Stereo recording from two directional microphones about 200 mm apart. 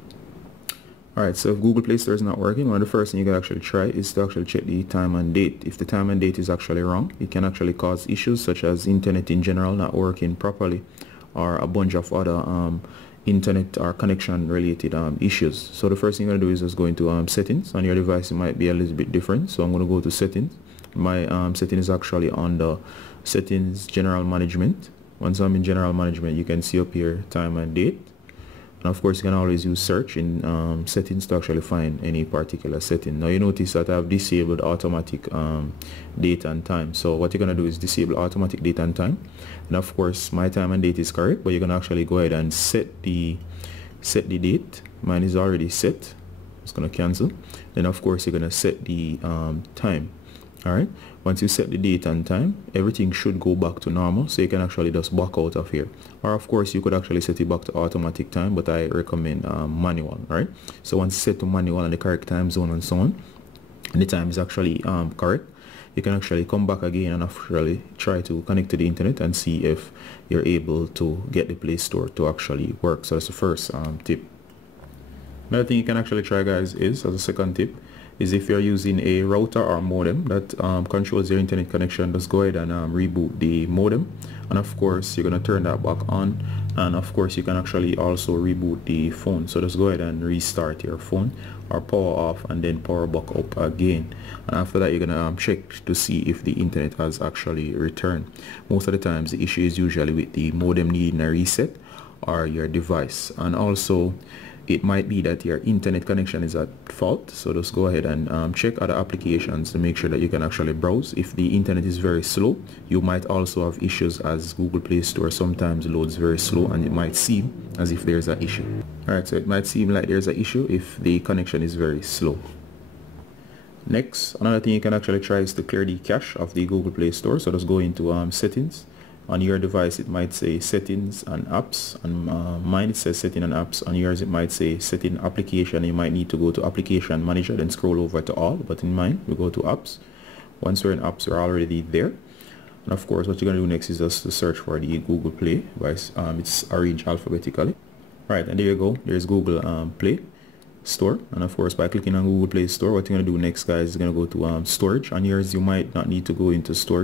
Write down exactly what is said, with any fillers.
Alright, so if Google Play Store is not working, one of the first things you can actually try is to actually check the time and date. If the time and date is actually wrong, it can actually cause issues such as internet in general not working properly, or a bunch of other um, internet or connection related um, issues. So the first thing you're going to do is just go into um, settings. On your device it might be a little bit different, so I'm going to go to settings. My um, setting is actually on the settings general management. Once I'm in general management, you can see up here time and date. And of course you can always use search in um, settings to actually find any particular setting. Now you notice that I've disabled automatic um, date and time. So what you're going to do is disable automatic date and time. And of course my time and date is correct, but you're going to actually go ahead and set the set the date. Mine is already set. It's going to cancel. Then of course you're going to set the um, time. Alright, once you set the date and time, everything should go back to normal, so you can actually just back out of here. Or of course you could actually set it back to automatic time, but I recommend um, manual. Alright, so once set to manual and the correct time zone and so on, and the time is actually um, correct, you can actually come back again and actually try to connect to the internet and see if you're able to get the Play Store to actually work. So that's the first um, tip. Another thing you can actually try, guys, is as a second tip, is if you're using a router or modem that um, controls your internet connection, just go ahead and um, reboot the modem, and of course you're going to turn that back on, and of course you can actually also reboot the phone. So just go ahead and restart your phone or power off and then power back up again, and after that you're going to um, check to see if the internet has actually returned. Most of the times the issue is usually with the modem needing a reset or your device, and also it might be that your internet connection is at fault. So just go ahead and um, check other applications to make sure that you can actually browse. If the internet is very slow, you might also have issues, as Google Play Store sometimes loads very slow and it might seem as if there's an issue. Alright, so it might seem like there's an issue if the connection is very slow. Next, another thing you can actually try is to clear the cache of the Google Play Store. So just go into um, settings. On your device it might say settings and apps, and uh, mine it says setting and apps. On yours it might say setting application. You might need to go to application manager, then scroll over to all, but in mine we go to apps. Once we're in apps, we're already there, and of course what you're going to do next is just to search for the Google Play. By, um, it's arranged alphabetically. Right, and there you go, there's Google um, Play Store, and of course by clicking on Google Play Store, what you're going to do next, guys, is going to go to um, storage. On yours you might not need to go into storage.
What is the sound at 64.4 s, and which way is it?
Speech, 15° left (ahead or behind).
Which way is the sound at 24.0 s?
25° left (ahead or behind).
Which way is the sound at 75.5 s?
10° left (ahead or behind).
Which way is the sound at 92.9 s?
25° left (ahead or behind).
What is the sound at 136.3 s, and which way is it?
Speech, 25° left (ahead or behind).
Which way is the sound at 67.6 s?
20° left (ahead or behind).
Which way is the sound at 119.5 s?
5° left (ahead or behind).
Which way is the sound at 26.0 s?
15° left (ahead or behind).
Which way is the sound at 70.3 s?
10° left (ahead or behind).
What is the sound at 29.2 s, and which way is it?
Speech, 25° left (ahead or behind).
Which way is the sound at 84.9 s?
10° left (ahead or behind).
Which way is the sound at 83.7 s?
20° left (ahead or behind).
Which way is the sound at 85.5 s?
25° left (ahead or behind).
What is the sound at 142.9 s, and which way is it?
Speech, 25° left (ahead or behind).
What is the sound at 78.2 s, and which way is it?
Speech, 5° left (ahead or behind).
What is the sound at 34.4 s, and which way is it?
Speech, 25° left (ahead or behind).